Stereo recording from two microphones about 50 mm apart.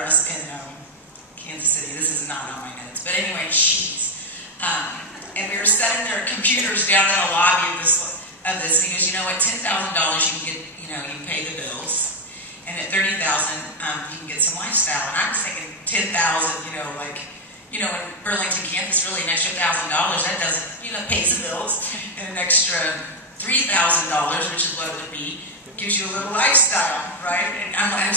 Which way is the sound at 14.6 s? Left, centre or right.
Left.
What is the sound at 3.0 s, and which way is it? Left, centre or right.
A man's voice, left.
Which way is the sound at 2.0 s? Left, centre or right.
Left.